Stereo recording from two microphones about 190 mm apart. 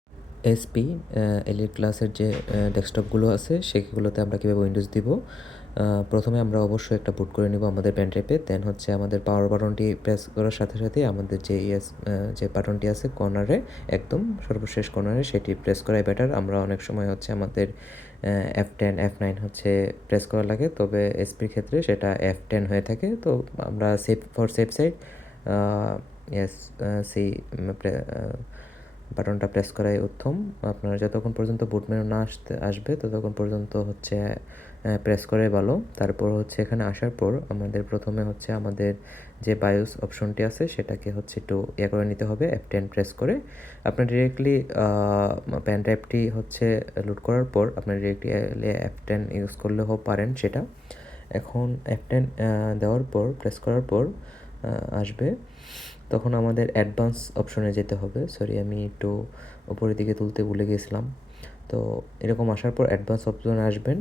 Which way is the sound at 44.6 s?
15° right (ahead or behind).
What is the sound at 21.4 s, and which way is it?
Speech, 10° left (ahead or behind).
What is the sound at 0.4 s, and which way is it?
Speech, 25° left (ahead or behind).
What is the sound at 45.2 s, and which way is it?
Speech, 5° left (ahead or behind).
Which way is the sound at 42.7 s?
10° left (ahead or behind).